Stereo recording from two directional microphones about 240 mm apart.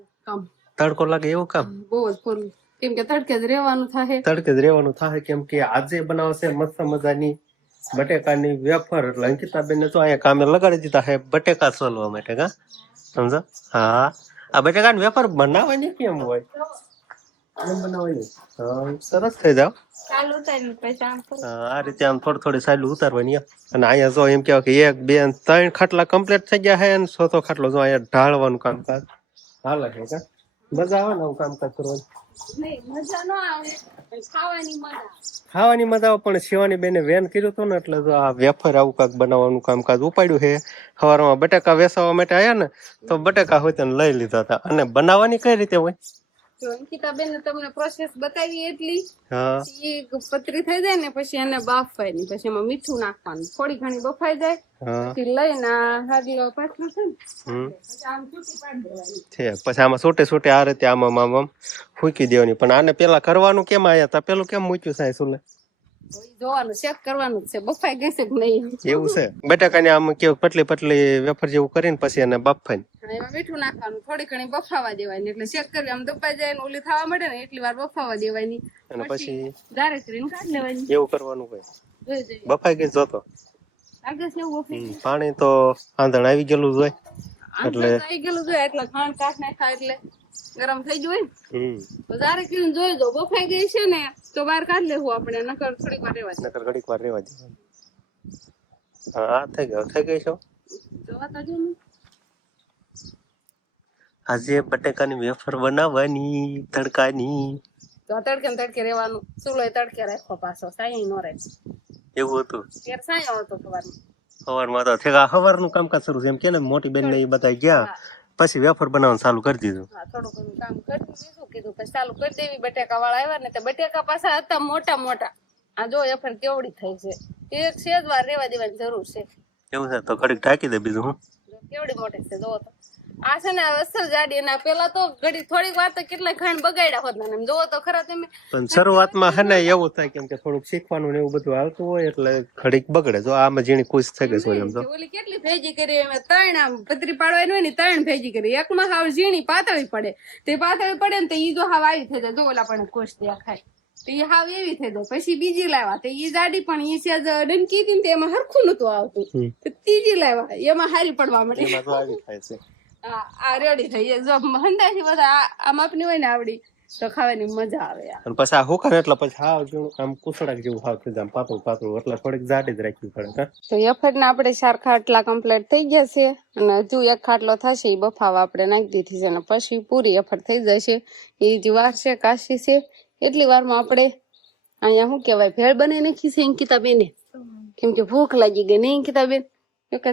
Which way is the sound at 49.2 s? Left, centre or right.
Centre.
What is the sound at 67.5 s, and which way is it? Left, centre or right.
Speech, centre.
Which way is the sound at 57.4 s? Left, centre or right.
Centre.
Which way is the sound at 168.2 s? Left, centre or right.
Centre.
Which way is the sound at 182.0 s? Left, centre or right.
Centre.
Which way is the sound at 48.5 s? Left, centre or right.
Left.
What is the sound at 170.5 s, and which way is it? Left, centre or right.
Speech, centre.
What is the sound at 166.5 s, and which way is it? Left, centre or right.
Speech, centre.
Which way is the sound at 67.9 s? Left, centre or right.
Centre.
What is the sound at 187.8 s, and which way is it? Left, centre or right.
Speech, centre.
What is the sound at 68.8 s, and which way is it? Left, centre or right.
Speech, centre.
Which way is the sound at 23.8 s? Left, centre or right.
Centre.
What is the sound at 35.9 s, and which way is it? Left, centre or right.
Speech, centre.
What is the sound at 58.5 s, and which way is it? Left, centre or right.
Speech, left.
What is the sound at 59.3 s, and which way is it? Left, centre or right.
Speech, centre.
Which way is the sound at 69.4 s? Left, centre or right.
Centre.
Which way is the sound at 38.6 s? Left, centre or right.
Centre.